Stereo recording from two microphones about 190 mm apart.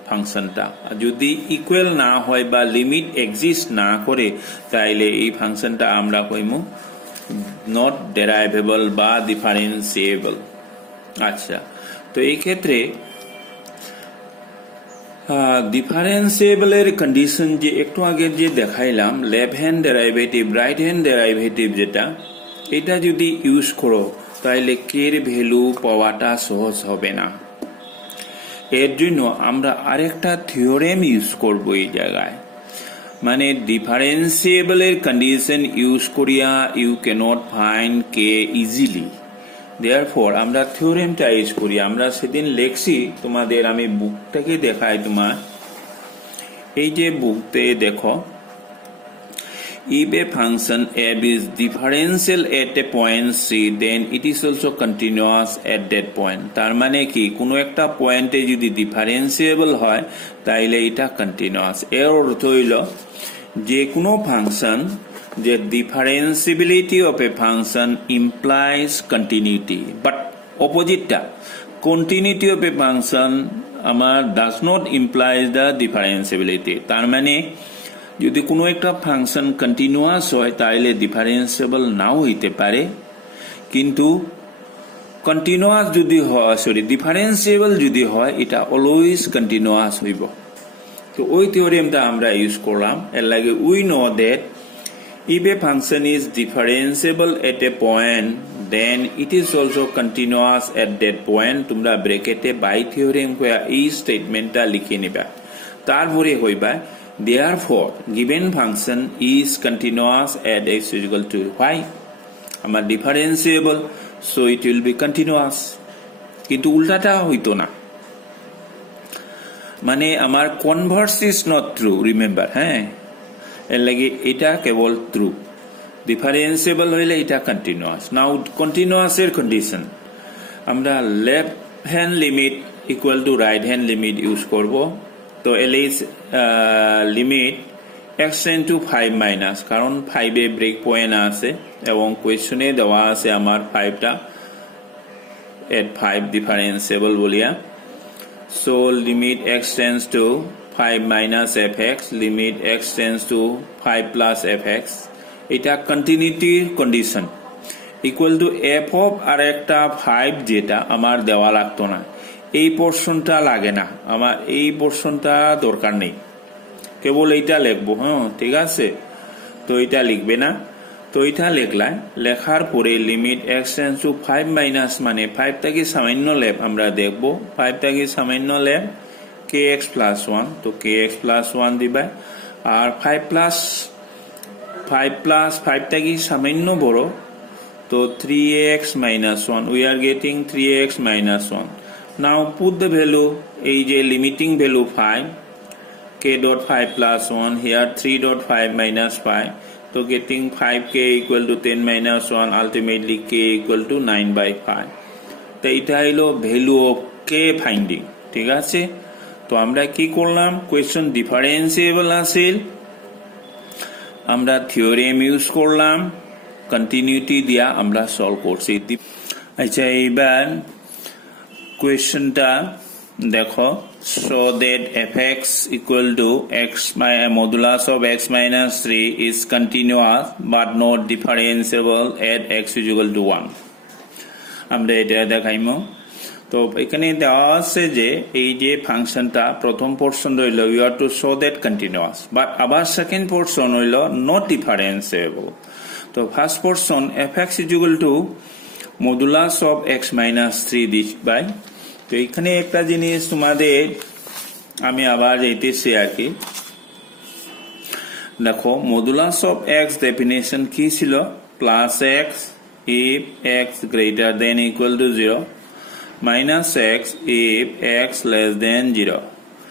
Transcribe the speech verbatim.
ফাংশনটা। যদি ইকুয়াল না হয় বা লিমিট এক্সিস্ট না করে তাইলে এই ফাংশনটা আমরা কইমু নট ডেরাইভেবল বা ডিফারেন্সিয়েবল। আচ্ছা, তো এই ক্ষেত্রে ডিফারেন্সিয়েবলের কন্ডিশন যে একটু আগে যে দেখাইলাম left hand derivative right hand derivative যেটা, এটা যদি ইউজ করো তাহলে কে এর ভ্যালু পাওয়াটা সহজ হবে না। এর জন্য আমরা আরেকটা থিওরেম ইউজ করব এই জায়গায়, মানে ডিফারেন্সিয়েবলের কন্ডিশন ইউজ করিয়া you cannot find K easily. Therefore আমরা থিওরেমটা ইউজ করি। আমরা সেদিন লেখছি, তোমাদের আমি বুকটাকে দেখাই। তোমার এই যে বুকতে দেখো, if a function f is differential at a point c then it is also continuous at that point। তার মানে কি, কোনো একটা পয়েন্টে যদি ডিফারেন্সিয়েবল হয় তাইলে এটা কন্টিনিউয়াস। এর অর্থ হইল যে কোনো ফাংশন যে differentiability of A function implies continuity, but অপোজিটটা continuity of A function আমার does not implies the differentiability. তার মানে যদি কোনো একটা ফাংশন কন্টিনিউয়াস হয় তাহলে ডিফারেন্সিয়েবল নাও হইতে পারে, কিন্তু কন্টিনিউয়াস যদি হয় সরি ডিফারেন্সিয়েবল যদি হয় এটা অলওয়েজ কন্টিনিউয়াস হইব। তো ওই থিওরেমটা আমরা ইউজ করলাম। এর লাগে we know that if a function is differentiable at a point then it is also continuous at that point। তোমরা ব্র্যাকেটে বাই থিওরেম কয়া এই স্টেটমেন্টটা লিখে নিবা, তারপরে হইবা therefore given function is continuous at x is equal to y, আমার differentiable so it will be continuous। কিন্তু উল্টাটা হইতো না, মানে আমার converse is not true, remember। হ্যাঁ, এর লাগে এটা কেবল ট্রু, ডিফারেন্সিয়েবল হইলে এটা কন্টিনিউয়াস। নাও কন্টিনিউয়াস এর কন্ডিশন আমরা left hand limit equal to right hand limit use করব। তো এল is limit x ten two five minus, কারণ ফাইভে ব্রেক পয়েন্ট আছে এবং কোয়েশনে দেওয়া আছে আমার ফাইভটা এট ফাইভ ডিফারেন্সিয়েবল বলিয়া। So limit x tends to five minus fx limit x tends to five plus fx, এটা continuity condition equal to f of আর একটা ফাইভ যেটা আমার দেওয়া লাগতো না। এই পোর্শনটা লাগে না, আমার এই পোর্শনটা দরকার নেই, কেবল এইটা লিখবো। হ্যাঁ, ঠিক আছে, তো এটা লিখবে না। তো এটা লিখলাম, লেখার পরে limit x tends to five minus মানে ফাইভ থেকে সামান্য লেফট আমরা দেখবো, ফাইভ থেকে সামান্য লেফট kx plus one, তো kx plus one দিবা। আর five plus five plus five থেকে সামান্য বড়, তো three x minus one, we are getting three x minus one। now put the value, এই যে limiting value five, k dot five plus one, here three dot five minus five, তো getting five k equal to ten minus one, ultimately k equal to nine by five। তো এটা হলো value of k finding, ঠিক আছে। তো আমরা কি করলাম, কোয়েশ্চন ডিফারেন্সিয়েবল আছিল, আমরা থিওরেম ইউজ করলাম, কন্টিনিউটি দিয়া আমরা সলভ করছি। আচ্ছা, এইবার কোয়েশ্চনটা দেখো, show that fx equal to x modulus of x minus three is continuous but not differentiable at x is equal to one. আমরা এটা দেখাইমো। তো এখানে দেওয়া আছে যে এই যে ফাংশনটা প্রথম পোর্শন রইল you R to show that continuous, but আবার সেকেন্ড পোর্শন হইল নট ডিফারেন্সিয়েবল। তো first portion fx is equal to modulus of x minus three this by. তো এখানে একটা জিনিস তোমাদের আমি আবার যাইতেছি আর কি, দেখো মডুলাস অফ x ডেফিনেশন কি ছিল, plus x if x greater than equal to zero, minus x if x less than zero।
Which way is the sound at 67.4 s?
50° left (ahead or behind).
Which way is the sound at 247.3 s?
55° left (ahead or behind).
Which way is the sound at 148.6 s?
50° left (ahead or behind).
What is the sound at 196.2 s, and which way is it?
Speech, 50° left (ahead or behind).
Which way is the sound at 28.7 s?
50° left (ahead or behind).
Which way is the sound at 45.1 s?
50° left (ahead or behind).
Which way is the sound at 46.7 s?
50° left (ahead or behind).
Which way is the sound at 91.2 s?
50° left (ahead or behind).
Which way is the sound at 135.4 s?
50° left (ahead or behind).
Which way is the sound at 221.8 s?
55° left (ahead or behind).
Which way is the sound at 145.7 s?
50° left (ahead or behind).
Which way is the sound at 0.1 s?
50° left (ahead or behind).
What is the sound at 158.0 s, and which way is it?
Speech, 50° left (ahead or behind).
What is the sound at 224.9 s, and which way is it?
Speech, 55° left (ahead or behind).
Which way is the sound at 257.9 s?
55° left (ahead or behind).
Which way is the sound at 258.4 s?
55° left (ahead or behind).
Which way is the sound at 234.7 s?
55° left (ahead or behind).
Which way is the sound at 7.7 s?
55° left (ahead or behind).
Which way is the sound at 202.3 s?
55° left (ahead or behind).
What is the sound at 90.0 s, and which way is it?
Speech, 55° left (ahead or behind).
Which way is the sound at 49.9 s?
55° left (ahead or behind).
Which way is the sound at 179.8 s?
50° left (ahead or behind).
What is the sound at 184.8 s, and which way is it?
Speech, 50° left (ahead or behind).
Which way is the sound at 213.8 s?
55° left (ahead or behind).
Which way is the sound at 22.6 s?
50° left (ahead or behind).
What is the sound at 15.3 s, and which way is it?
Speech, 50° left (ahead or behind).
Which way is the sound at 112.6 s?
50° left (ahead or behind).